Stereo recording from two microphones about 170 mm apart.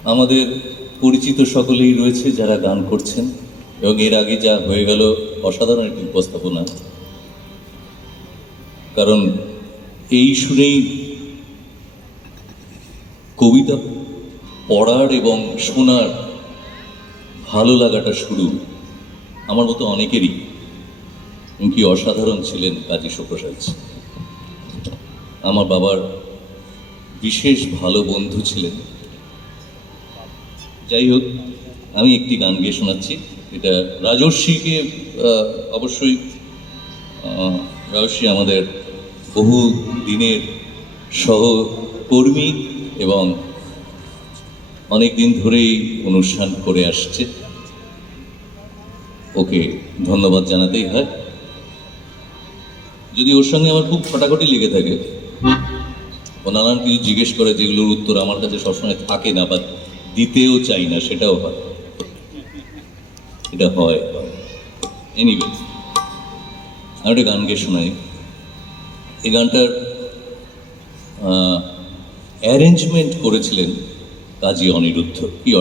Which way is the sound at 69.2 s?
45° left (ahead or behind).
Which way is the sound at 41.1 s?
50° left (ahead or behind).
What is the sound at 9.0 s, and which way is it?
A man's voice, 45° left (ahead or behind).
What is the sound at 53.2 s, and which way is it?
A man's voice, 45° left (ahead or behind).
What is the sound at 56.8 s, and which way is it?
A man's voice, 45° left (ahead or behind).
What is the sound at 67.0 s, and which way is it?
A man's voice, 45° left (ahead or behind).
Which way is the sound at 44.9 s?
50° left (ahead or behind).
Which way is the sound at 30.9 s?
45° left (ahead or behind).